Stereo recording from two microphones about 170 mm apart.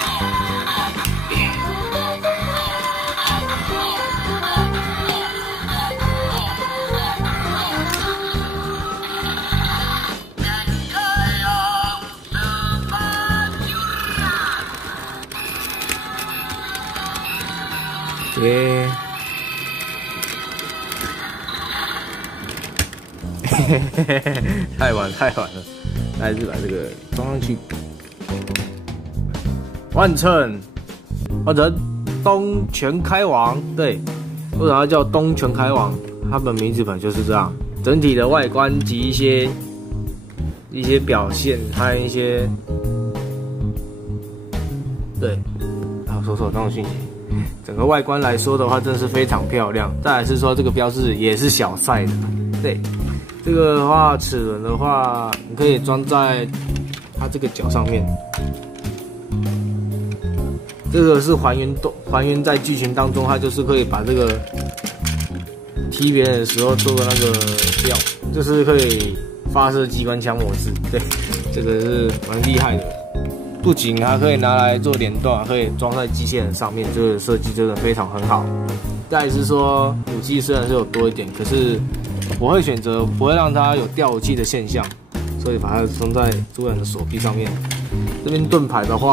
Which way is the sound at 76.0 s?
15° right (ahead or behind).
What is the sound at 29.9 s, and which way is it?
Speech, 10° right (ahead or behind).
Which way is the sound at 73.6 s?
40° right (ahead or behind).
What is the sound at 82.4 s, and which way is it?
Speech, 25° right (ahead or behind).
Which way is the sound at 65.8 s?
20° right (ahead or behind).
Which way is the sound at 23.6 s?
20° right (ahead or behind).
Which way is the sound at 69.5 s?
20° right (ahead or behind).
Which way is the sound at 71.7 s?
35° right (ahead or behind).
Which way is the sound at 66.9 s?
30° right (ahead or behind).